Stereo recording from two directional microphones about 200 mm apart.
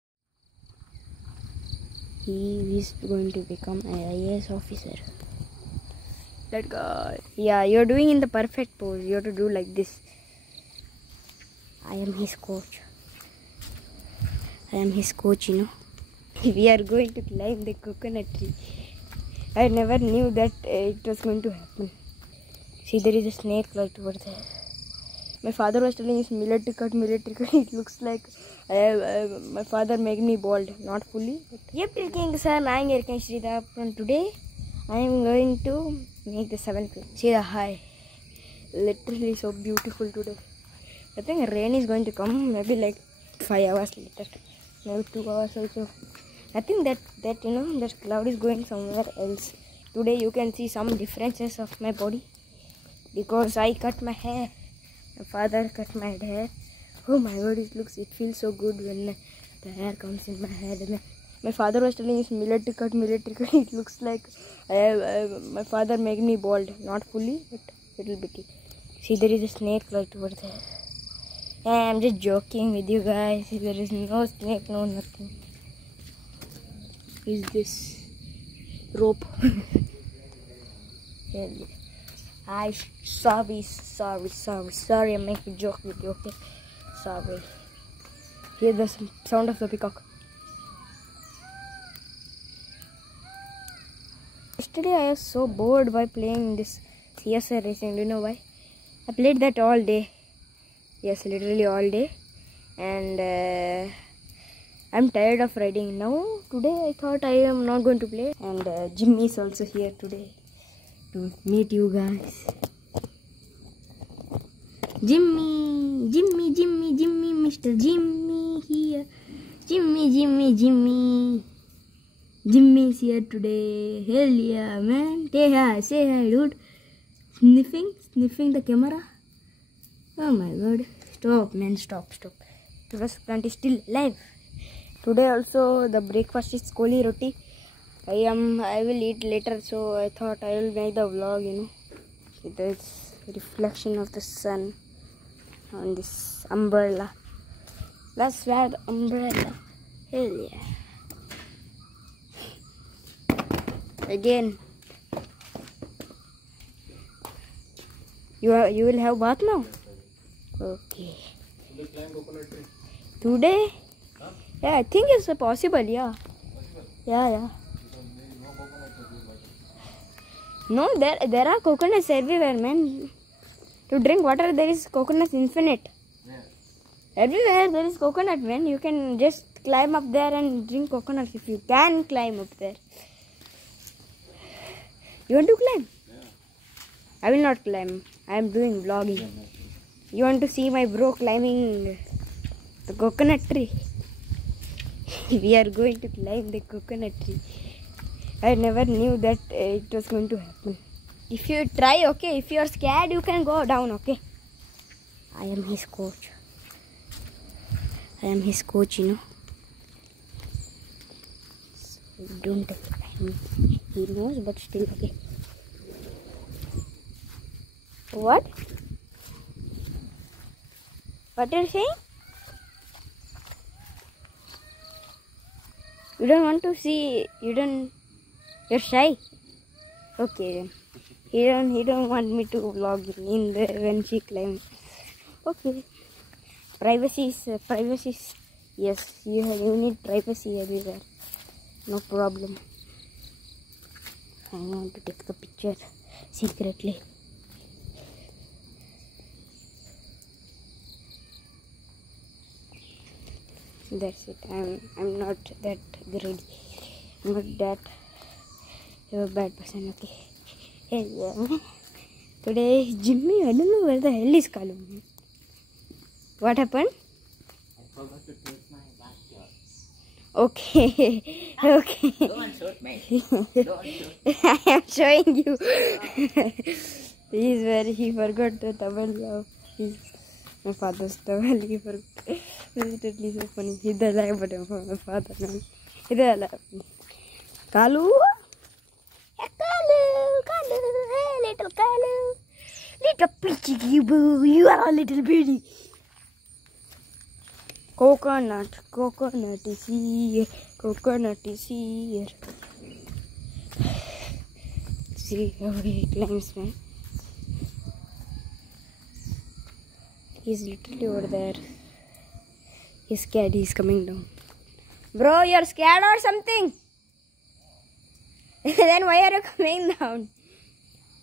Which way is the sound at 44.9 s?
10° left (ahead or behind).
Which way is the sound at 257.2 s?
10° left (ahead or behind).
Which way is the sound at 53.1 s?
Centre (ahead or behind).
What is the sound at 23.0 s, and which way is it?
Speech, 5° left (ahead or behind).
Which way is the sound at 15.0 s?
50° right (ahead or behind).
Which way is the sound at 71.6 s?
Centre (ahead or behind).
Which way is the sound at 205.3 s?
15° right (ahead or behind).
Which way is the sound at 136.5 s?
15° right (ahead or behind).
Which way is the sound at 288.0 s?
25° left (ahead or behind).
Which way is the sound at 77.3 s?
Centre (ahead or behind).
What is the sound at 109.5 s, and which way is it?
Speech, 40° left (ahead or behind).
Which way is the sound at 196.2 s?
10° left (ahead or behind).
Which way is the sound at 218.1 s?
15° right (ahead or behind).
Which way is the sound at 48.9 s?
20° left (ahead or behind).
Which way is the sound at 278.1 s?
5° right (ahead or behind).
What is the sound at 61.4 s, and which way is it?
Speech, centre (ahead or behind).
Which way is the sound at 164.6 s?
15° right (ahead or behind).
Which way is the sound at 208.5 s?
55° right (ahead or behind).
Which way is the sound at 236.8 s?
10° right (ahead or behind).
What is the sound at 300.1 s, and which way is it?
Speech, centre (ahead or behind).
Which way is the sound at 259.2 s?
5° left (ahead or behind).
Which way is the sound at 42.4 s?
15° right (ahead or behind).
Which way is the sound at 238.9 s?
15° left (ahead or behind).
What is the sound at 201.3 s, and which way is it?
Speech, centre (ahead or behind).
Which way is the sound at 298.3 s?
Centre (ahead or behind).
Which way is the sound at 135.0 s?
15° left (ahead or behind).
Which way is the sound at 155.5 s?
25° right (ahead or behind).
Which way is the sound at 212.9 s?
10° left (ahead or behind).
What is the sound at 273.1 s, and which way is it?
Speech, 15° left (ahead or behind).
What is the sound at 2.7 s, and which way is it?
Speech, 20° right (ahead or behind).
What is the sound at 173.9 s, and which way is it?
Speech, 10° right (ahead or behind).